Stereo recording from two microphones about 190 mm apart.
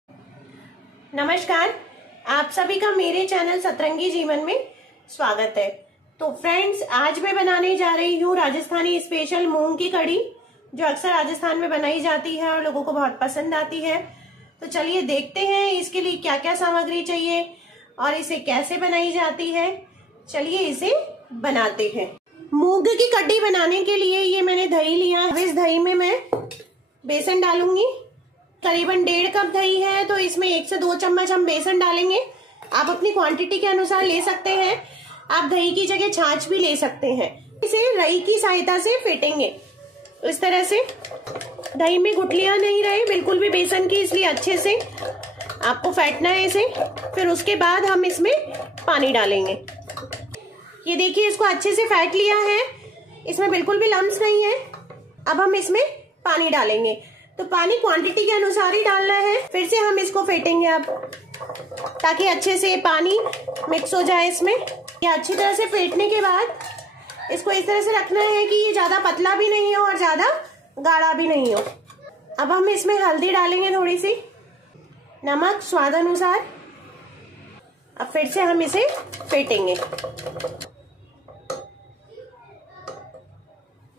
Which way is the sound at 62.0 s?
Centre (ahead or behind).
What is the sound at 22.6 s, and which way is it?
Speech, 15° right (ahead or behind).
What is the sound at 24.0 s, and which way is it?
A woman's voice, 25° right (ahead or behind).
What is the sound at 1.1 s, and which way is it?
A woman's voice, centre (ahead or behind).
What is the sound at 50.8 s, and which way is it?
A woman's voice, 5° right (ahead or behind).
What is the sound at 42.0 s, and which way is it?
A woman's voice, 5° left (ahead or behind).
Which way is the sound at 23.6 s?
Centre (ahead or behind).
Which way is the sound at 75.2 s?
15° right (ahead or behind).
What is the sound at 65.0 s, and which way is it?
A woman's voice, 20° right (ahead or behind).